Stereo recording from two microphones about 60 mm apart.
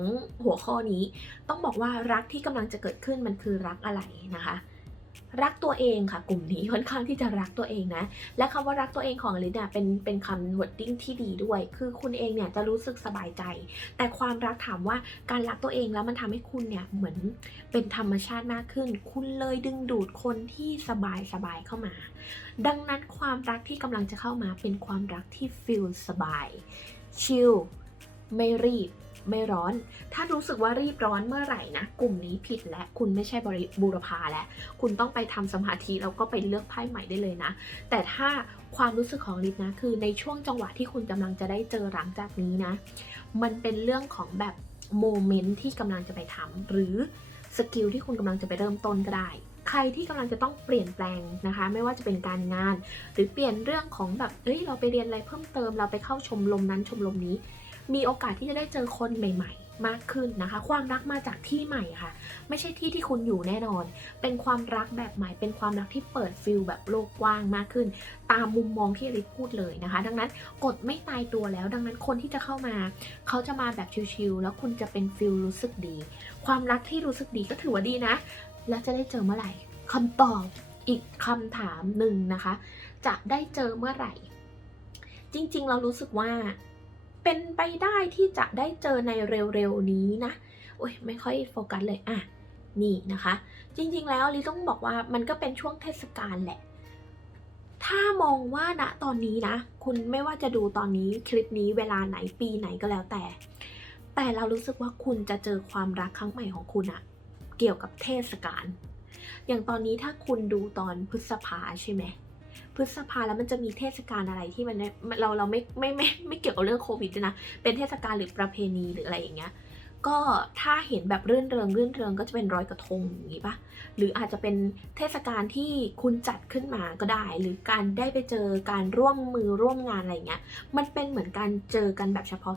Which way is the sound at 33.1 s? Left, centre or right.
Centre.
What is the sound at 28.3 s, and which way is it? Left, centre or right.
A woman's voice, left.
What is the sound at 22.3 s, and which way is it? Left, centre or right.
A woman's voice, left.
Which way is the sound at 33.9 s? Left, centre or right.
Left.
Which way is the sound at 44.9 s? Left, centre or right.
Left.